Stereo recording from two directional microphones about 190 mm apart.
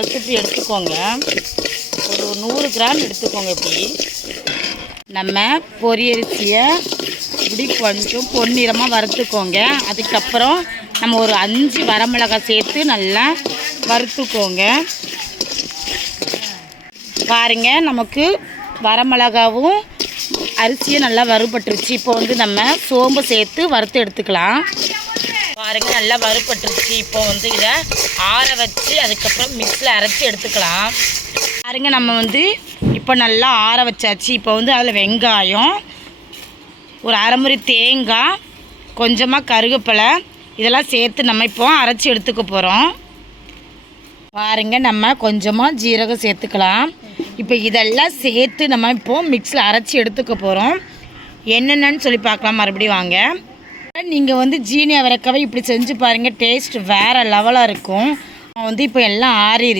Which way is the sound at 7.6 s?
Centre (ahead or behind).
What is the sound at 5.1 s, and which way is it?
Speech, 5° right (ahead or behind).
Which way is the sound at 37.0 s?
5° left (ahead or behind).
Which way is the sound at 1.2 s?
10° left (ahead or behind).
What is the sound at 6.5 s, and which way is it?
Speech, 20° right (ahead or behind).